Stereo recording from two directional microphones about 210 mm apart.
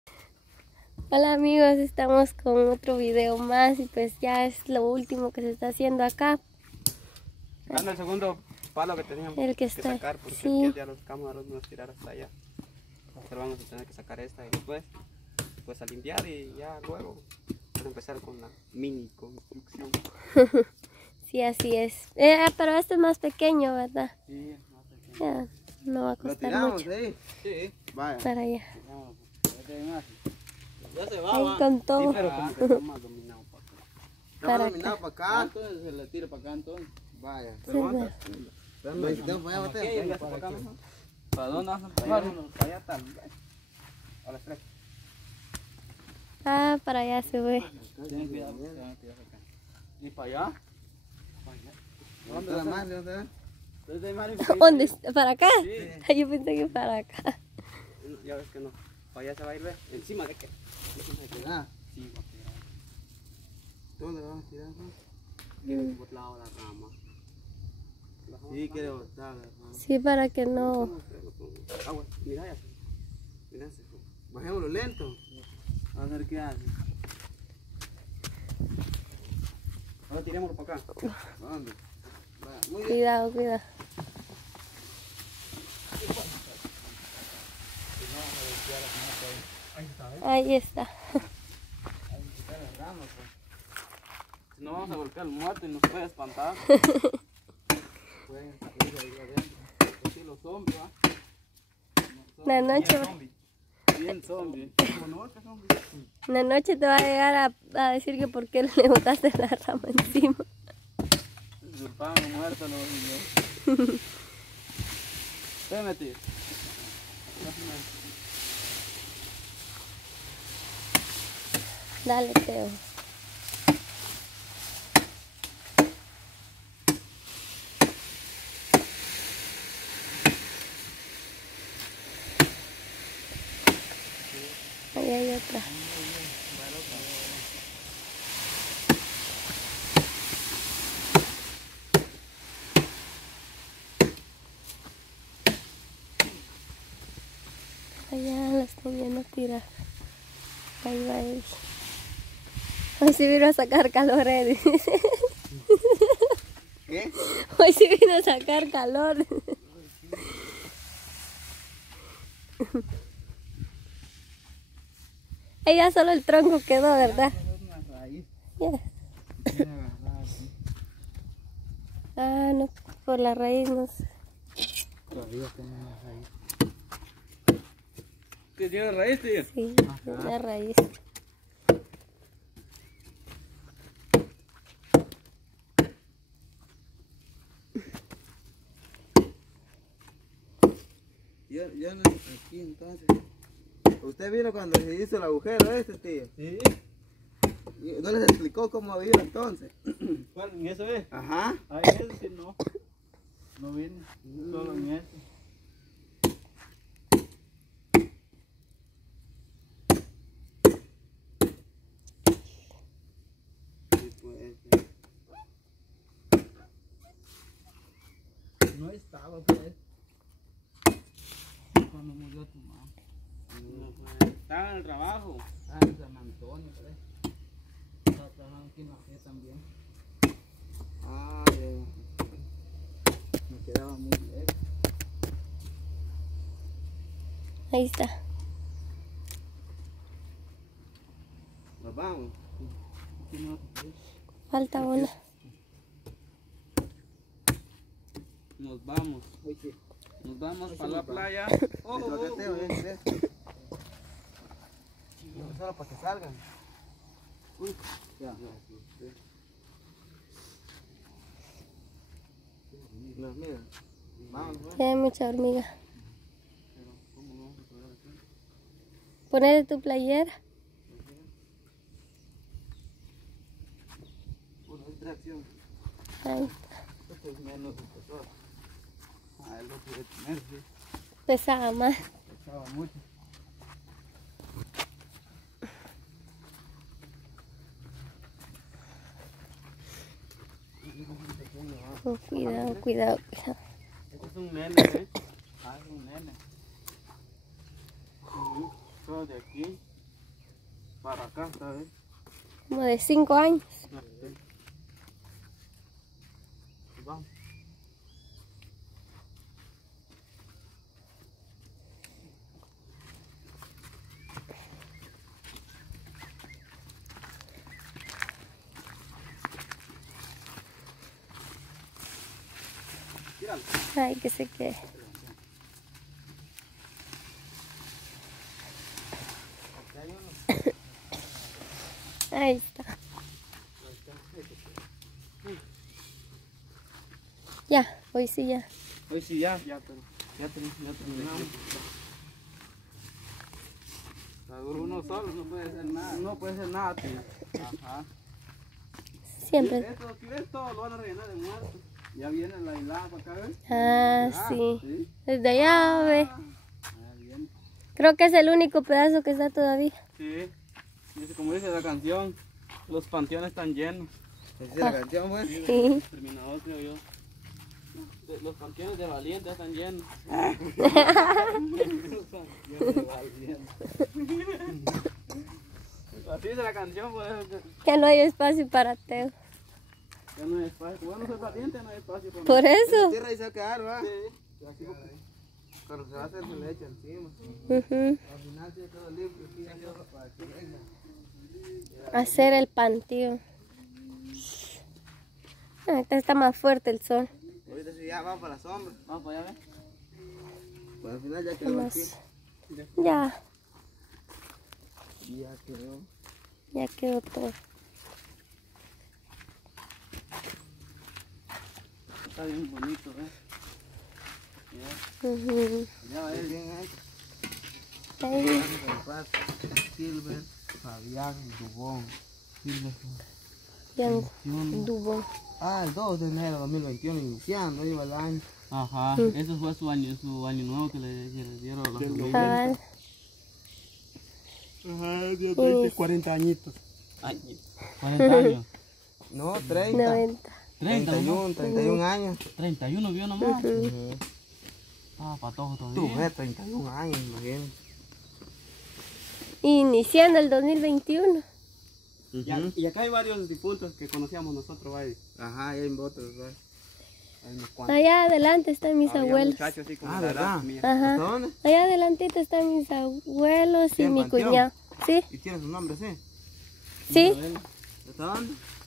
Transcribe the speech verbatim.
Hola amigos, estamos con otro video más y pues ya es lo último que se está haciendo acá. Anda el segundo palo que teníamos el que, que está, sacar porque sí. Ya los sacamos, los vamos a tirar hasta allá. Pero vamos a tener que sacar esta y después pues a limpiar y ya luego para empezar con la mini construcción. Sí, así es. Eh, pero este es más pequeño, ¿verdad? Sí, es más pequeño. Ya, no va a costar tiramos, mucho. ¿Sí? Sí, vaya. Para allá. Ya se va, va. Con todo. Sí, pero como que está más dominado para acá. Está más dominado para acá. Entonces se le tira para acá entonces. Vaya. Sí, va. ¿Para dónde vas a empujar? Para allá tal vez. A las tres. Ah, para allá se ve. Tienen cuidado, tienen cuidado acá. ¿Y para allá? Para allá. ¿Dónde va más? ¿Dónde? ¿Para acá? Sí. Yo pensé que para acá. Ya ves que no. Para allá se va a ir, ¿ves? ¿Encima de qué? ¿Encima de qué? Ah, sí, va a tirar. ¿Dónde vamos a tirar? Quiere botar la rama. Sí, quiere botar la rama. Sí, para que no... Ah, bueno, mira ya. Mira, se fue. Bajémoslo lento. A ver qué hace. Ahora tirémoslo para acá. ¿Dónde? Muy bien. Cuidado, cuidado. Ahí está. Si no vamos a golpear el muerto y nos puede espantar. Pueden salir ahí adentro. Así los zombies, ¿va? La noche. Bien zombie. La noche te va a llegar a, a decir que por qué le botaste la rama encima. Disculpame, muerto los niños. ¿Qué metí? Dale, Teo. Ahí hay otra. Allá la estoy viendo tirar. Ahí va él. Hoy sí vino a sacar calor, Eddie. ¿Qué? Hoy sí vino a sacar calor. Ahí ya solo el tronco quedó, ¿verdad? Yeah. Ah, no, por la raíz no sé. Todavía tiene una raíz. ¿Qué tiene raíz, tío? Sí, tiene una raíz. Ya, ya no aquí entonces. ¿Usted vino cuando se hizo el agujero este, tío? Sí. ¿No les explicó cómo vino entonces? ¿Cuál? ¿En eso es? Ajá. Ah, en eso sí no. No vine. Mm. Solo en eso. Sí, pues. No estaba, pues. Cuando murió tu mamá. No, pues, estaba en el trabajo. Ah, en San Antonio, ¿verdad? Estaba trabajando aquí en la fe también. Ah, eh, me quedaba muy lejos. Ahí está. ¿Nos vamos? Falta una. Nos vamos. Nos vamos para la playa. Oh, oh, oh. No, solo para que salgan. Uy, ya. Las hormigas. Vamos, vamos. Hay mucha hormiga. Ponele tu playera. Una distracción. Ahí está. Este es menos pesado. Ah, el otro de tener, sí. Pesaba más. Pesaba mucho. Oh, cuidado, cuidado, cuidado. Este es un nene, ¿eh? Ah, es un nene. Todo de aquí para acá, ¿sabes? Como de cinco años. Ah, sí. Vamos. Ay, que se quede. Ahí está. Ya, hoy sí ya. Hoy sí ya. Ya, pero ya terminamos. Uno solo no puede hacer nada. No puede hacer nada, tío. Ajá. Siempre. Esto, aquí ves, todo lo van a rellenar de muertos. Ya viene la hilada para acá, ¿ves? Ah, ah sí. sí. Desde allá, ve. Ah, bien. Creo que es el único pedazo que está todavía. Sí. Como dice la canción, los panteones están llenos. ¿Dice ah, la canción, pues? Sí. sí. Terminador, creo yo. Los panteones de Valiente están llenos. Los panteones de Valiente. Así dice la canción, pues. Que no hay espacio para Teo. Ya no hay espacio. Bueno, soy valiente, no hay espacio. Por, por eso. Tierra y sacar, ¿va? Sí. Así porque cuando se va a hacer se le echa encima. Uh -huh. Al final tiene todo limpio. Sí, para que venga. Hacer el panteón. Ahorita está más fuerte el sol. Ahorita sí ya vamos para la sombra. Vamos para allá, ¿ves? Pues al final ya quedó aquí. Ya. Ya quedó. Ya quedó todo. Está bien bonito, ¿ves? Ya, uh-huh. Ya va a ir bien hecho. Ahí. Silver, Fabián, Dubón. Silver, Fabián, Dubón. Ah, el dos de enero de dos mil veintiuno iniciando, iba el año. Ajá, uh-huh. Eso fue su año, su año nuevo que le, le dieron a la familia. Ajá, Dios veinte, cuarenta añitos. Ay, cuarenta años. No, treinta. noventa. treinta, treinta y uno, treinta y uno años. treinta y uno vio nomás. Uh-huh. Uh-huh. Ah, patojo todavía. Tú ves, treinta y uno años, imagínate. Iniciando el dos mil veintiuno. Uh-huh. y, y acá hay varios difuntos que conocíamos nosotros, ahí. Ajá, hay otros, ¿verdad? Allá adelante están mis Había abuelos. Así como ah, ¿verdad? Ajá. ¿Hasta dónde? Allá adelantito están mis abuelos y mi cuñado. ¿Sí? ¿Y tiene su nombre, sí? Sí. ¿Hasta dónde?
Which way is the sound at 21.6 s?
Centre (ahead or behind).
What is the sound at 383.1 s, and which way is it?
Speech, 15° right (ahead or behind).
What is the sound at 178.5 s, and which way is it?
Speech, 50° left (ahead or behind).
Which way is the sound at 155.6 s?
30° right (ahead or behind).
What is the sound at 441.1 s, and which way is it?
Speech, 15° left (ahead or behind).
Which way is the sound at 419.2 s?
50° right (ahead or behind).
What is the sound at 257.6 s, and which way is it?
Speech, 15° left (ahead or behind).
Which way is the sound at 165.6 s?
Centre (ahead or behind).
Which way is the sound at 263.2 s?
15° left (ahead or behind).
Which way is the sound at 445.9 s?
15° left (ahead or behind).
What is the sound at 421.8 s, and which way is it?
Speech, 20° left (ahead or behind).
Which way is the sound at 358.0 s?
5° right (ahead or behind).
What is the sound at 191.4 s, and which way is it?
Speech, 45° left (ahead or behind).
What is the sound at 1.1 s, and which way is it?
Speech, 20° right (ahead or behind).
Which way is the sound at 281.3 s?
25° right (ahead or behind).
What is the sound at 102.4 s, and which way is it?
A woman's voice, 10° right (ahead or behind).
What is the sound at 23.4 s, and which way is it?
A woman's voice, centre (ahead or behind).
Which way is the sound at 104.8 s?
5° right (ahead or behind).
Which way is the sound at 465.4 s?
5° right (ahead or behind).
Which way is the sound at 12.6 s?
20° left (ahead or behind).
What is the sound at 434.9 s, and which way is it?
Speech, 25° right (ahead or behind).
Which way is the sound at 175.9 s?
5° right (ahead or behind).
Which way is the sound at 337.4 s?
20° right (ahead or behind).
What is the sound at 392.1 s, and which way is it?
A woman's voice, 15° right (ahead or behind).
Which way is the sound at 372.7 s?
10° right (ahead or behind).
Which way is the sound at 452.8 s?
25° left (ahead or behind).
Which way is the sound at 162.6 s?
10° right (ahead or behind).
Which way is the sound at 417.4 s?
45° right (ahead or behind).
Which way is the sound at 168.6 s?
25° right (ahead or behind).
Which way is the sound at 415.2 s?
15° left (ahead or behind).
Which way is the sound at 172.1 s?
35° right (ahead or behind).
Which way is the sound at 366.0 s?
35° left (ahead or behind).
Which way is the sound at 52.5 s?
5° left (ahead or behind).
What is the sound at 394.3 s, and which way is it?
Owl, 25° right (ahead or behind).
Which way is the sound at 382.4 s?
25° right (ahead or behind).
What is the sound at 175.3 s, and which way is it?
Speech, 15° right (ahead or behind).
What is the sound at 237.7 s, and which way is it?
Speech, 25° right (ahead or behind).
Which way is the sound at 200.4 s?
35° right (ahead or behind).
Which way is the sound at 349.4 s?
15° right (ahead or behind).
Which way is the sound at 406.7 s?
5° left (ahead or behind).